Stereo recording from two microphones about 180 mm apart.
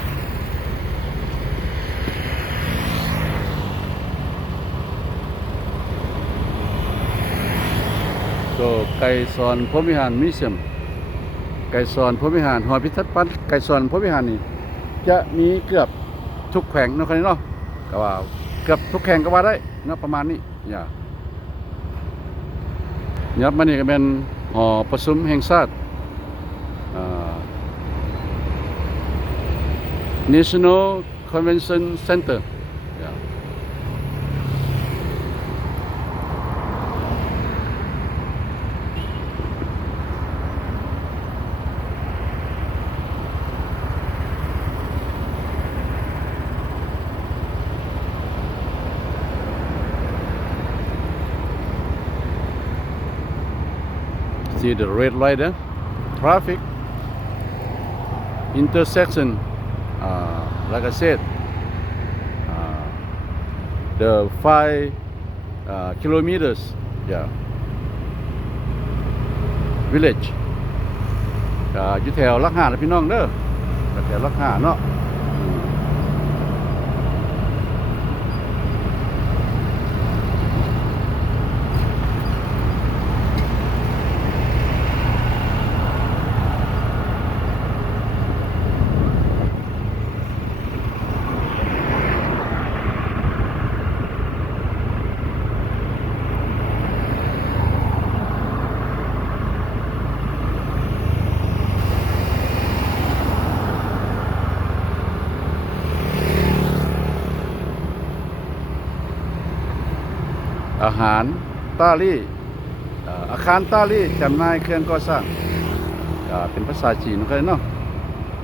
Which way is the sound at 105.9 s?
45° left (ahead or behind).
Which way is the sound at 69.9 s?
5° left (ahead or behind).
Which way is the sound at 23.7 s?
5° left (ahead or behind).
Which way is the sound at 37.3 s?
60° left (ahead or behind).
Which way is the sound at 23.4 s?
5° left (ahead or behind).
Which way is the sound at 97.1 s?
60° left (ahead or behind).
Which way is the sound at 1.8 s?
55° right (ahead or behind).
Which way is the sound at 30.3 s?
5° left (ahead or behind).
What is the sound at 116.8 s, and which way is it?
Speech, 5° left (ahead or behind).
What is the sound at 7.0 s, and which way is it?
Vehicle, 50° right (ahead or behind).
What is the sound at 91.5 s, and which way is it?
Vehicle, 50° left (ahead or behind).